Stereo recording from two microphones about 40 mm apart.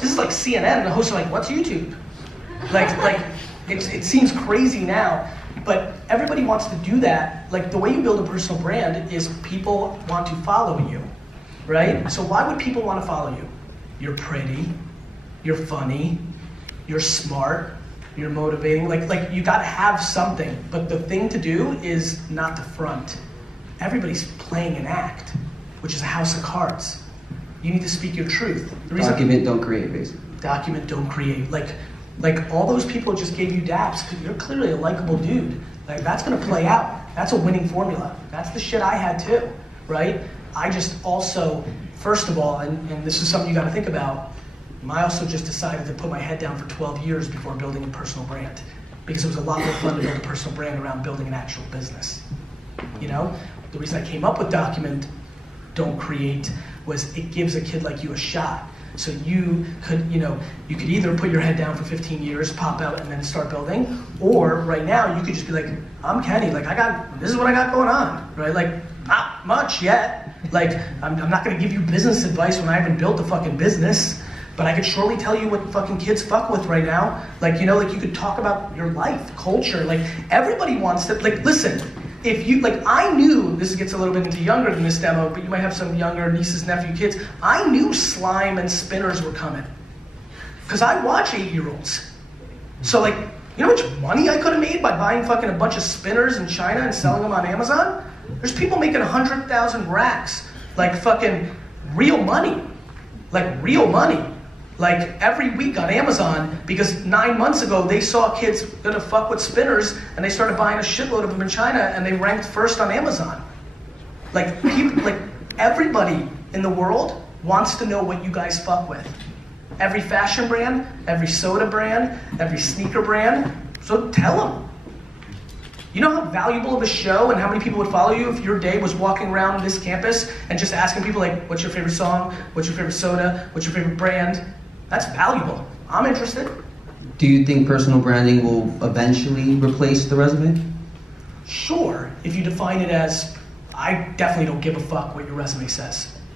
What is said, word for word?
This is like C N N, and the hosts are like, what's YouTube? Like, like it's, it seems crazy now, but everybody wants to do that. Like, the way you build a personal brand is people want to follow you, right? So why would people want to follow you? You're pretty, you're funny, you're smart, you're motivating. Like, like you gotta have something, but the thing to do is not to front. Everybody's playing an act, which is a house of cards. You need to speak your truth. The reason Document, don't create, basically. Document, don't create. Like, like all those people just gave you daps because you're clearly a likable dude. Like, that's gonna play out. That's a winning formula. That's the shit I had too, right? I just also, first of all, and, and this is something you gotta think about, I also just decided to put my head down for twelve years before building a personal brand, because it was a lot more fun to build a personal brand around building an actual business. You know, the reason I came up with Document, Don't Create was it gives a kid like you a shot. So you could, you know, you could either put your head down for fifteen years, pop out, and then start building, or right now you could just be like, I'm Kenny, like I got, this is what I got going on, right? Like, not much yet. Like, I'm, I'm not gonna give you business advice when I haven't built a fucking business. But I could surely tell you what fucking kids fuck with right now. Like, you know, like you could talk about your life, culture. Like, everybody wants to, like, listen, if you, like, I knew, this gets a little bit into younger than this demo, but you might have some younger nieces, nephew, kids. I knew slime and spinners were coming. Because I watch eight-year-olds. So, like, you know how much money I could have made by buying fucking a bunch of spinners in China and selling them on Amazon? There's people making one hundred thousand racks. Like, fucking real money. Like, real money. Like every week on Amazon, because nine months ago they saw kids gonna fuck with spinners and they started buying a shitload of them in China and they ranked first on Amazon. Like people, like everybody in the world wants to know what you guys fuck with. Every fashion brand, every soda brand, every sneaker brand. So tell them. You know how valuable of a show and how many people would follow you if your day was walking around this campus and just asking people like, what's your favorite song? What's your favorite soda? What's your favorite brand? That's valuable. I'm interested. Do you think personal branding will eventually replace the resume? Sure, if you define it as, I definitely don't give a fuck what your resume says.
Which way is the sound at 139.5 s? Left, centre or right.
Centre.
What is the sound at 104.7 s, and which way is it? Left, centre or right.
A man's voice, centre.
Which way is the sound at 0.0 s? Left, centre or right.
Centre.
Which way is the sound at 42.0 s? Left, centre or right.
Centre.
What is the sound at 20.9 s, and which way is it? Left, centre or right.
Speech, centre.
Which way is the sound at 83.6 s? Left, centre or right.
Centre.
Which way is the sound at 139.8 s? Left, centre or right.
Centre.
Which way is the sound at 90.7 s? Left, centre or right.
Centre.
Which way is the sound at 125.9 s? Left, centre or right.
Centre.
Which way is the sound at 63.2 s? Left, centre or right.
Centre.